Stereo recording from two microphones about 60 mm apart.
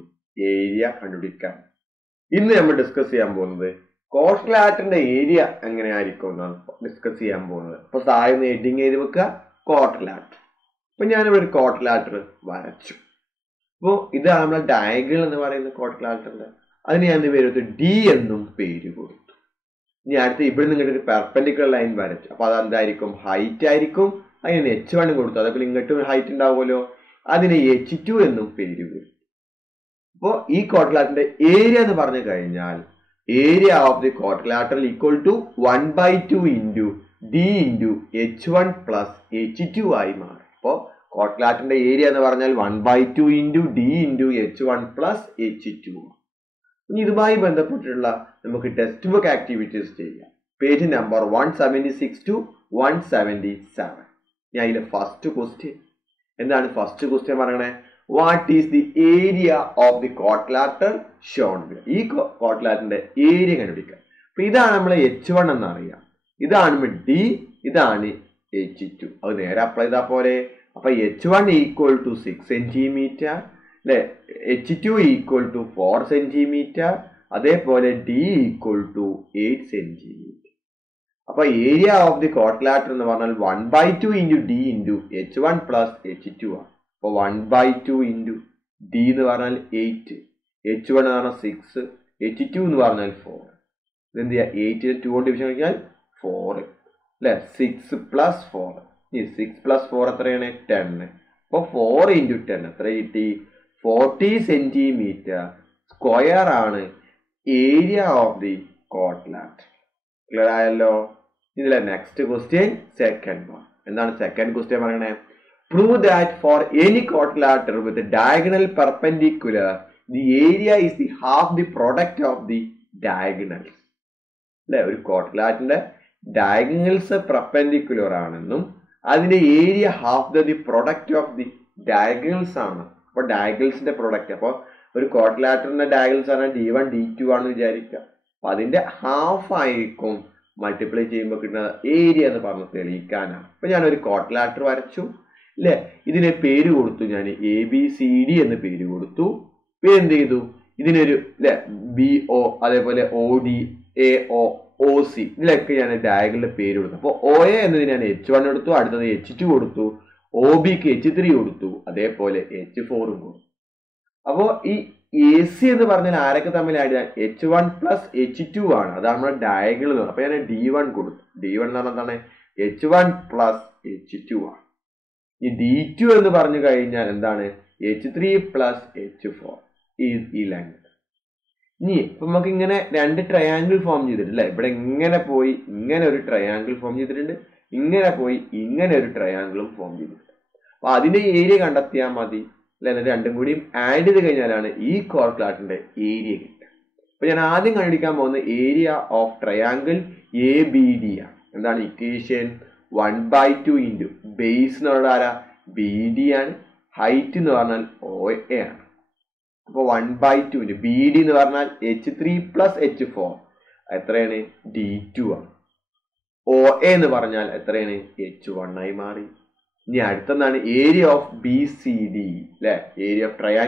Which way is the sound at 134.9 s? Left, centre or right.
Centre.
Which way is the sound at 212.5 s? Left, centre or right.
Centre.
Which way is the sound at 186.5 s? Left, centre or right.
Centre.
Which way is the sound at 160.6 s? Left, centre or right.
Centre.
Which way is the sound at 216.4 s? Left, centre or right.
Centre.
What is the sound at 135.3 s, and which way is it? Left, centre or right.
Speech, centre.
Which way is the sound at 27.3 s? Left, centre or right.
Left.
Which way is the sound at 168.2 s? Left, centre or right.
Left.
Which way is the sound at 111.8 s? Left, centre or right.
Centre.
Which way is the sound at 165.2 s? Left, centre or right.
Centre.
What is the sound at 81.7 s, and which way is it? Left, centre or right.
Speech, centre.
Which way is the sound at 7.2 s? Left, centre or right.
Centre.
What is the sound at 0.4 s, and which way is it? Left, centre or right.
A man's voice, left.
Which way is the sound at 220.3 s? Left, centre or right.
Centre.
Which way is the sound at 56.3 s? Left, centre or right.
Centre.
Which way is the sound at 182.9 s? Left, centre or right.
Centre.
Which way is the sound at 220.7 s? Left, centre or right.
Left.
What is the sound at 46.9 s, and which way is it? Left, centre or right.
Speech, left.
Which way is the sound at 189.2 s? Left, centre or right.
Left.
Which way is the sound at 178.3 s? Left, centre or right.
Centre.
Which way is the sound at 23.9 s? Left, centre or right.
Centre.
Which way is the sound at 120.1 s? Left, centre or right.
Centre.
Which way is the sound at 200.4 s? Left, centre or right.
Centre.